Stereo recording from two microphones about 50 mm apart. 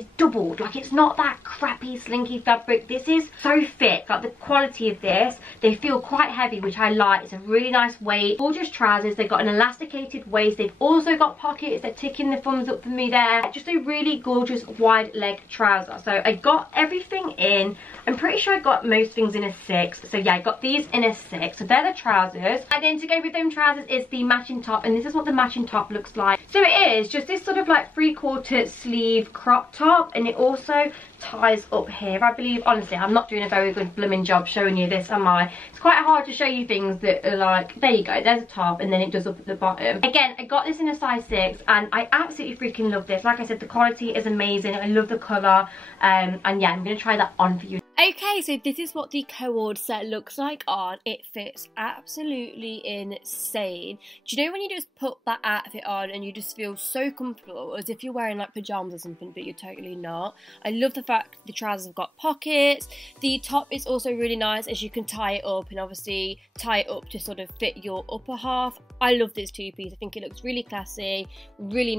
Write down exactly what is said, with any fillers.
doubled. Like, it's not that crappy slinky fabric. This is so thick. Like, the quality of this, they feel quite heavy, which I like. It's a really nice weight. Gorgeous trousers. They've got an elasticated waist. They've also got pockets. They're ticking the thumbs up for me there. Just a really gorgeous wide leg trouser. So I got everything in. I'm pretty sure I got most things in a six. So yeah, I got these in a six. So they're the trousers. And then to go with them trousers is the matching top. And this is what the matching top looks like. So it is just this sort of like three quarter sleeve crop top. And it also ties up here, I believe. Honestly, I'm not doing a very good blooming job showing you this, am I? It's quite hard to show you things that are like, there you go, there's a top, and then it does up at the bottom. Again, I got this in a size six, and I absolutely freaking love this. Like I said, the quality is amazing. I love the colour, um, and yeah, I'm going to try that on for you. Okay, so this is what the co-ord set looks like on. It fits absolutely insane. Do you know when you just put that outfit on and you just feel so comfortable, as if you're wearing like pyjamas or something, but you're totally not? I love the fact the trousers have got pockets. The top is also really nice, as you can tie it up and obviously tie it up to sort of fit your upper half. I love this two-piece. I think it looks really classy, really nice.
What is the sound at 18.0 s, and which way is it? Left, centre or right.
A woman's voice, left.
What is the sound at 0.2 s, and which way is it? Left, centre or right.
Speech, left.